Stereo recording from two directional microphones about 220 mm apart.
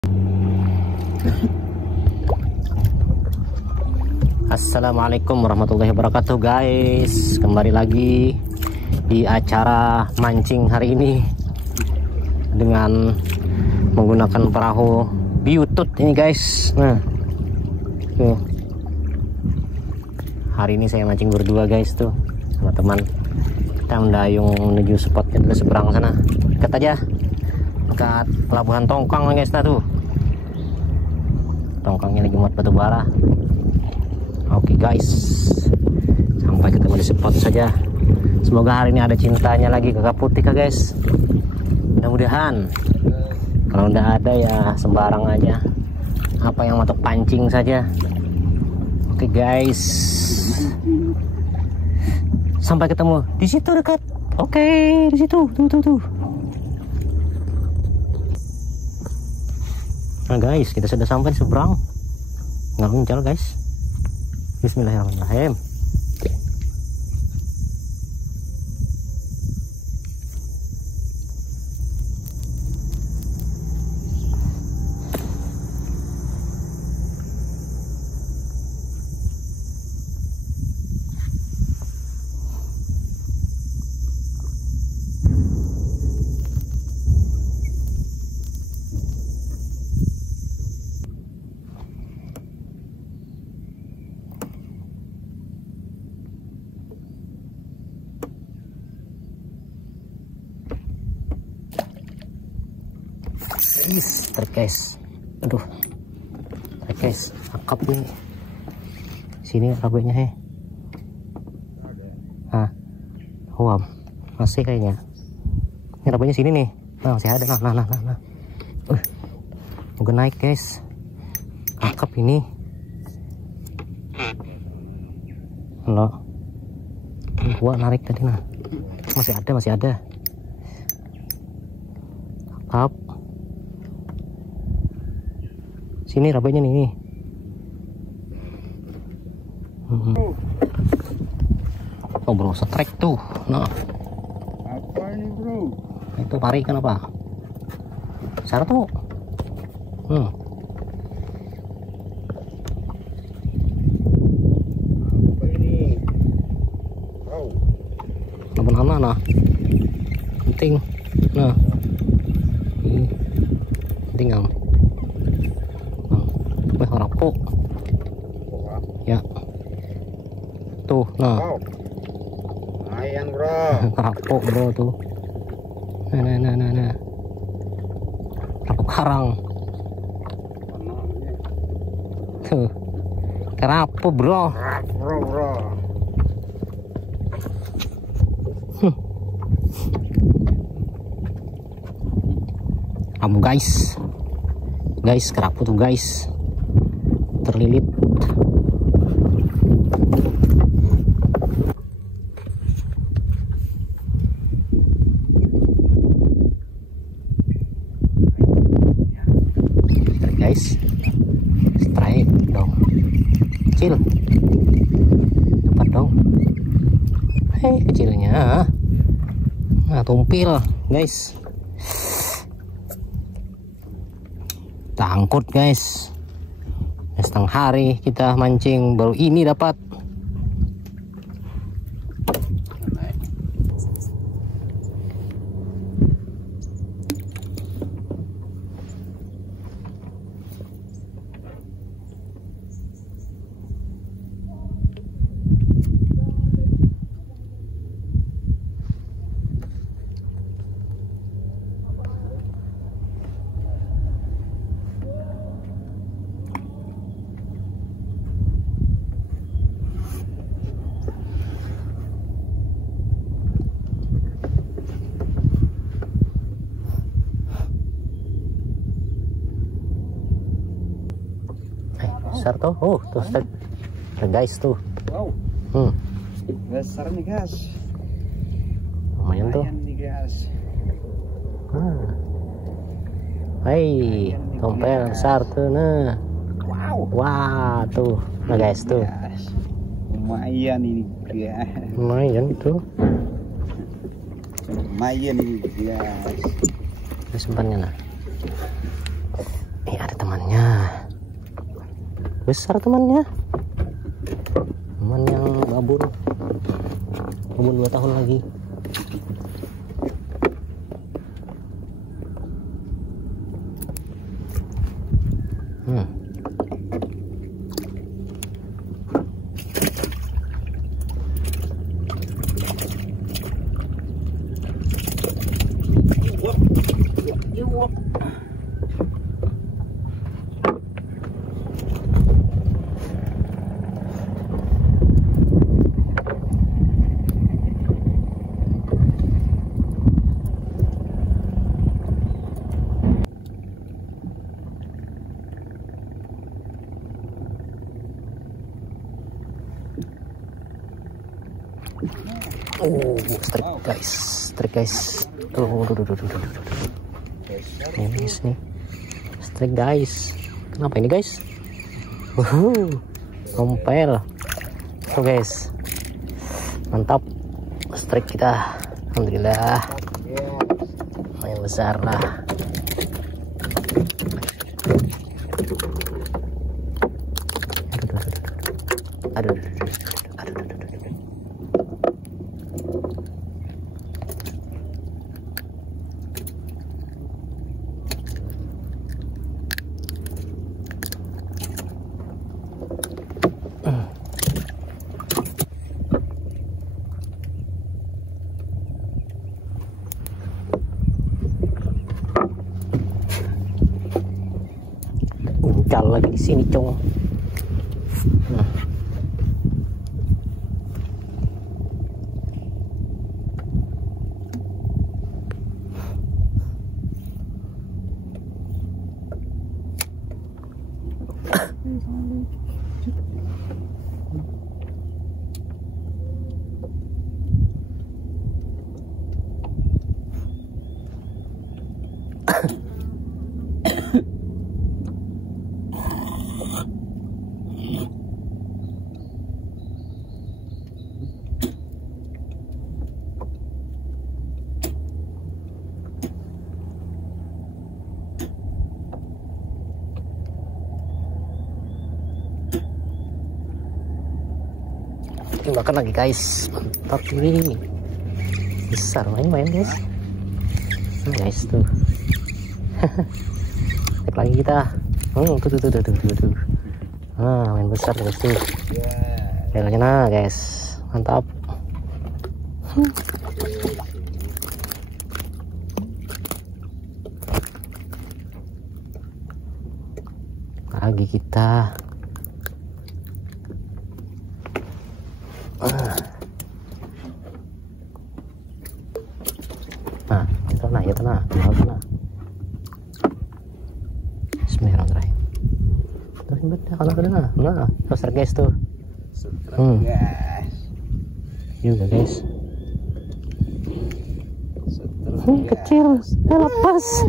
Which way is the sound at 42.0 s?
10° left (ahead or behind).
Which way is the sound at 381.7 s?
Centre (ahead or behind).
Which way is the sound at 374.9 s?
Centre (ahead or behind).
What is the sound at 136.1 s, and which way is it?
Speech, centre (ahead or behind).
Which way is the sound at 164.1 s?
5° left (ahead or behind).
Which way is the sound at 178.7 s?
5° left (ahead or behind).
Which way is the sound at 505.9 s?
Centre (ahead or behind).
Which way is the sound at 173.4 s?
Centre (ahead or behind).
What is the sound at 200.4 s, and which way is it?
Clip-clop, 15° right (ahead or behind).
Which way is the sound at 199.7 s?
Centre (ahead or behind).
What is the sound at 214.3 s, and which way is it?
Horse, centre (ahead or behind).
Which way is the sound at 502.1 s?
20° left (ahead or behind).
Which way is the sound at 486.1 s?
Centre (ahead or behind).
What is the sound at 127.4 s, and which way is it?
A man's voice, 5° left (ahead or behind).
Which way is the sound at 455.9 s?
10° right (ahead or behind).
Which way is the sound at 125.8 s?
5° right (ahead or behind).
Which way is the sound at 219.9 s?
Centre (ahead or behind).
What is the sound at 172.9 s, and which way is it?
Vehicle, centre (ahead or behind).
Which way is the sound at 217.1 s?
Centre (ahead or behind).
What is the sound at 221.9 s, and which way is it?
Snort, 15° right (ahead or behind).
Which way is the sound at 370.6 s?
Centre (ahead or behind).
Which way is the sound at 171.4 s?
15° right (ahead or behind).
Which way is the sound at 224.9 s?
5° left (ahead or behind).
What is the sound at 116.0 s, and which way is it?
A man's voice, centre (ahead or behind).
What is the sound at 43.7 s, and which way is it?
Speech, 5° right (ahead or behind).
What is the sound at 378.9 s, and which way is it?
Patter, 10° right (ahead or behind).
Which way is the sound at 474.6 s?
15° right (ahead or behind).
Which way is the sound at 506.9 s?
10° right (ahead or behind).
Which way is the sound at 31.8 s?
10° left (ahead or behind).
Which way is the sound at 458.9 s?
15° right (ahead or behind).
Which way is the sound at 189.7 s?
Centre (ahead or behind).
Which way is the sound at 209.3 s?
Centre (ahead or behind).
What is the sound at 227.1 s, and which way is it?
Speech, 5° left (ahead or behind).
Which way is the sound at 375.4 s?
15° right (ahead or behind).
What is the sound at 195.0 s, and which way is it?
Speech, centre (ahead or behind).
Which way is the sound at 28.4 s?
10° left (ahead or behind).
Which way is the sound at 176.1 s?
5° left (ahead or behind).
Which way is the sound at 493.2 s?
Centre (ahead or behind).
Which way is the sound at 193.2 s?
Centre (ahead or behind).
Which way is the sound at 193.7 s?
15° right (ahead or behind).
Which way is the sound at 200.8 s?
15° right (ahead or behind).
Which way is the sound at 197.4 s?
Centre (ahead or behind).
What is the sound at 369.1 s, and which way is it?
Speech, 5° right (ahead or behind).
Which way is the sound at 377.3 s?
15° right (ahead or behind).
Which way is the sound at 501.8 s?
Centre (ahead or behind).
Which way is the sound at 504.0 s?
15° right (ahead or behind).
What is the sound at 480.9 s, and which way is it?
Speech, 10° right (ahead or behind).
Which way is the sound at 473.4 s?
Centre (ahead or behind).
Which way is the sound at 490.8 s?
5° right (ahead or behind).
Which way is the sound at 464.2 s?
Centre (ahead or behind).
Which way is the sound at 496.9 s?
15° right (ahead or behind).